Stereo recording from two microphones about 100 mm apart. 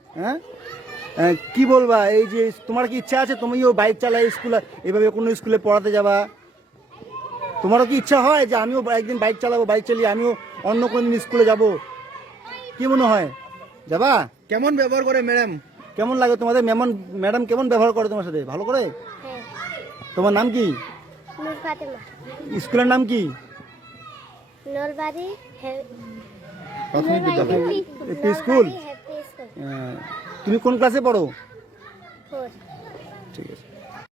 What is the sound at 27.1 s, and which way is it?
Speech, 90° left.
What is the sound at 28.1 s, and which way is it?
A man's voice, 25° right (ahead or behind).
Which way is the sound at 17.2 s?
20° right (ahead or behind).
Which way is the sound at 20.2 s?
30° right (ahead or behind).